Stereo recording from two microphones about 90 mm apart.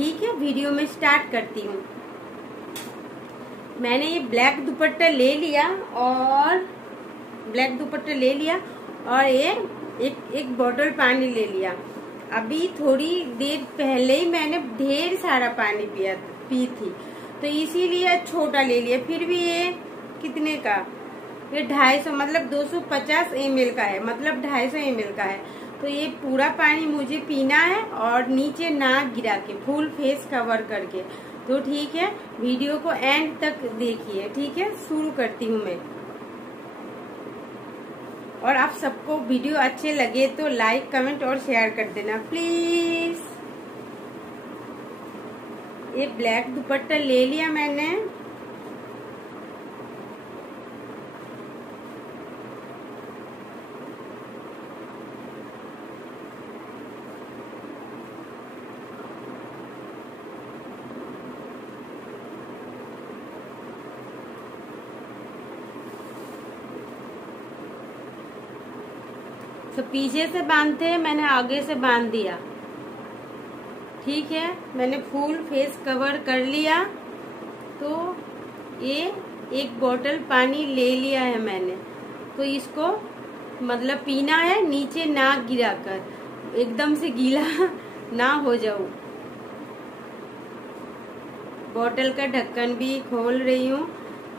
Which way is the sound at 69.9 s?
10° left (ahead or behind).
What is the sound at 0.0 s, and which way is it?
A woman's voice, 15° left (ahead or behind).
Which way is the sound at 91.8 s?
5° left (ahead or behind).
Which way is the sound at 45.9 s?
20° left (ahead or behind).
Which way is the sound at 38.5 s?
15° left (ahead or behind).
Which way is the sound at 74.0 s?
5° left (ahead or behind).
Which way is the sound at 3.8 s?
15° left (ahead or behind).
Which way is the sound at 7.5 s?
5° left (ahead or behind).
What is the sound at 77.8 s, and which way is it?
A woman's voice, 5° left (ahead or behind).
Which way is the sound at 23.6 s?
10° left (ahead or behind).